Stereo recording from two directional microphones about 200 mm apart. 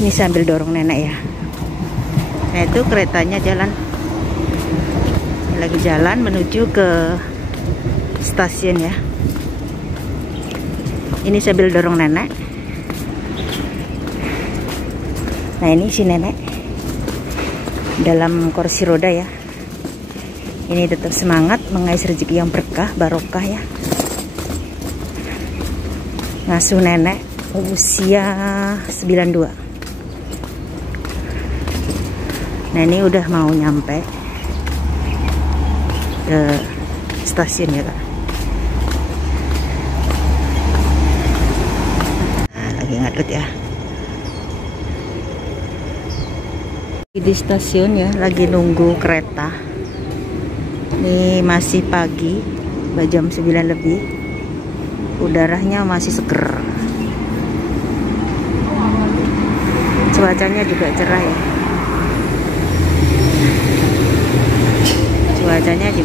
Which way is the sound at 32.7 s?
10° left (ahead or behind).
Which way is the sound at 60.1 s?
10° left (ahead or behind).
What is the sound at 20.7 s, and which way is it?
Speech, 10° left (ahead or behind).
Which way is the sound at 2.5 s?
5° left (ahead or behind).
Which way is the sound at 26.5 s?
10° left (ahead or behind).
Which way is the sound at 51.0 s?
15° left (ahead or behind).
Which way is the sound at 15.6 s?
10° left (ahead or behind).